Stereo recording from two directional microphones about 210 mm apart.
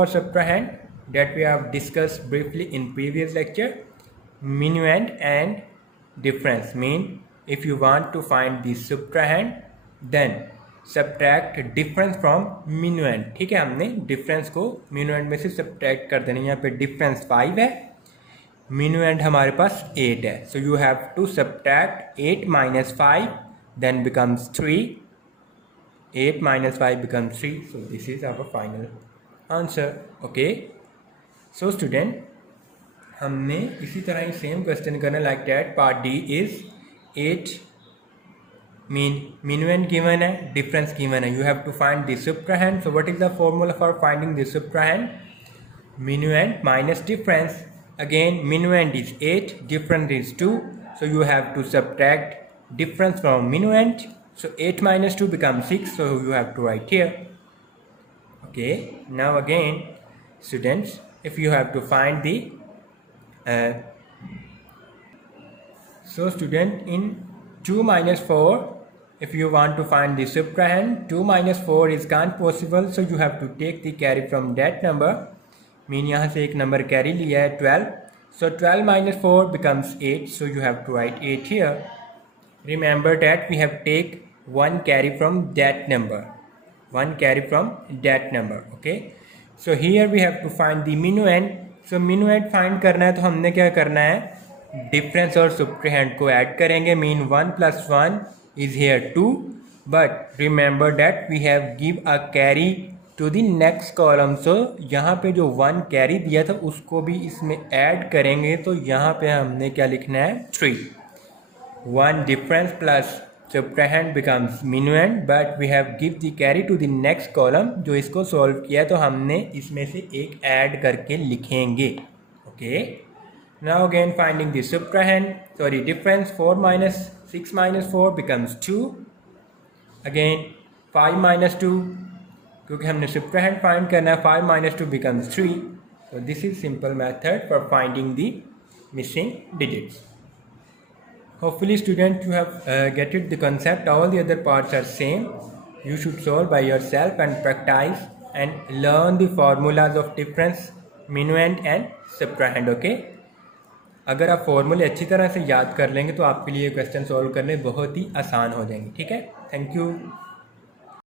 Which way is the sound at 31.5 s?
50° right (ahead or behind).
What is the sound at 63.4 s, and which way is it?
A man's voice, 50° right (ahead or behind).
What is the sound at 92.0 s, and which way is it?
Speech, 50° right (ahead or behind).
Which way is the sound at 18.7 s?
50° right (ahead or behind).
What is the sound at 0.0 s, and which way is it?
Speech, 50° right (ahead or behind).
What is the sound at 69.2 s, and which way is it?
Speech, 55° right (ahead or behind).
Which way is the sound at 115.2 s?
50° right (ahead or behind).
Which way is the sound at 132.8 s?
50° right (ahead or behind).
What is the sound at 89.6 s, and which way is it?
Speech, 50° right (ahead or behind).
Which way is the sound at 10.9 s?
50° right (ahead or behind).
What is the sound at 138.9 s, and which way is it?
Speech, 45° right (ahead or behind).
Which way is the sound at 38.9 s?
50° right (ahead or behind).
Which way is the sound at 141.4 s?
50° right (ahead or behind).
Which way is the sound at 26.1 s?
55° right (ahead or behind).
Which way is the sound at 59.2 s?
50° right (ahead or behind).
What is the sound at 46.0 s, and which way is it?
Speech, 50° right (ahead or behind).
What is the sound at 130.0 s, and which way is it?
A man's voice, 50° right (ahead or behind).